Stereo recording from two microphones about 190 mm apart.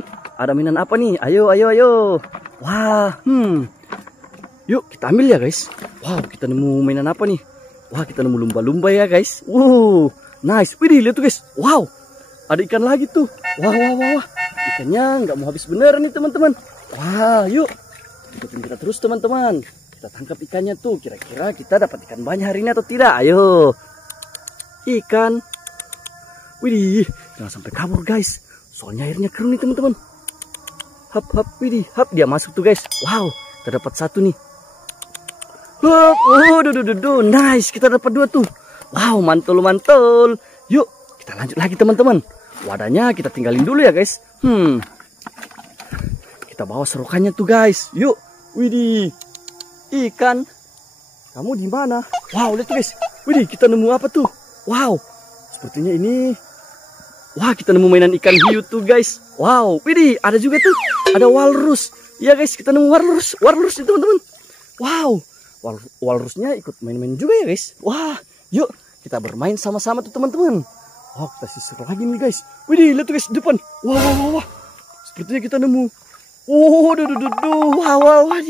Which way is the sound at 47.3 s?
5° right (ahead or behind).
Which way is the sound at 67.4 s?
Centre (ahead or behind).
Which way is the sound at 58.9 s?
5° left (ahead or behind).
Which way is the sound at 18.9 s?
30° left (ahead or behind).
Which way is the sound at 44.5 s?
5° left (ahead or behind).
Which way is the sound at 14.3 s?
Centre (ahead or behind).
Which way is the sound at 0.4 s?
10° left (ahead or behind).